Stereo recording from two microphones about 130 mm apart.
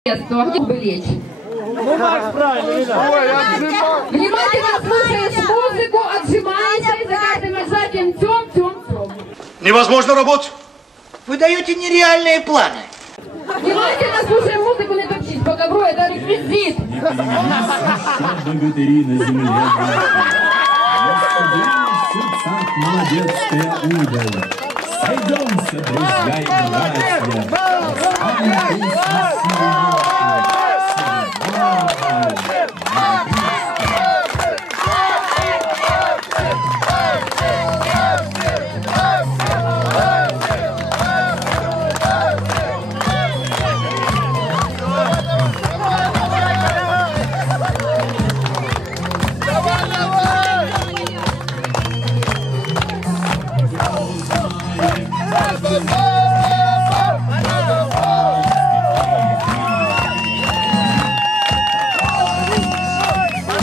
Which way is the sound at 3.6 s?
15° left (ahead or behind).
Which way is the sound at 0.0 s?
5° right (ahead or behind).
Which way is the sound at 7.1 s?
5° left (ahead or behind).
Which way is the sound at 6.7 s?
25° left (ahead or behind).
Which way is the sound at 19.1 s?
5° left (ahead or behind).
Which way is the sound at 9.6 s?
Centre (ahead or behind).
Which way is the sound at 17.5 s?
40° left (ahead or behind).